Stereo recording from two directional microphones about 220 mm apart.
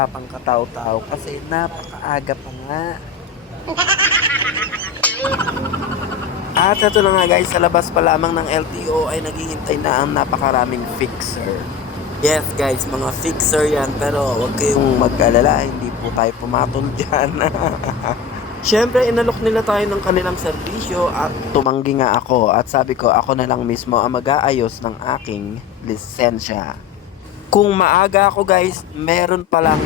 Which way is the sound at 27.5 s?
30° left (ahead or behind).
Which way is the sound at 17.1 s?
30° left (ahead or behind).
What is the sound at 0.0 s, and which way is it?
Speech, 35° left (ahead or behind).